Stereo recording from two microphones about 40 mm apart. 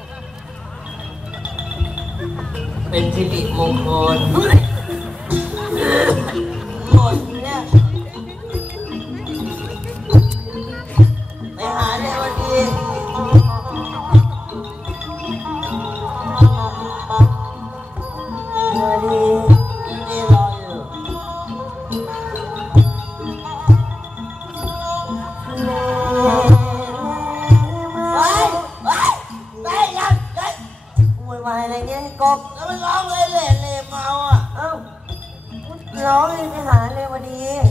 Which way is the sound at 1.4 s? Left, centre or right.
Right.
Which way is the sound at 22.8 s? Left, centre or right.
Right.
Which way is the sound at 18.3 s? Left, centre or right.
Right.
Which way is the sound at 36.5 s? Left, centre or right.
Right.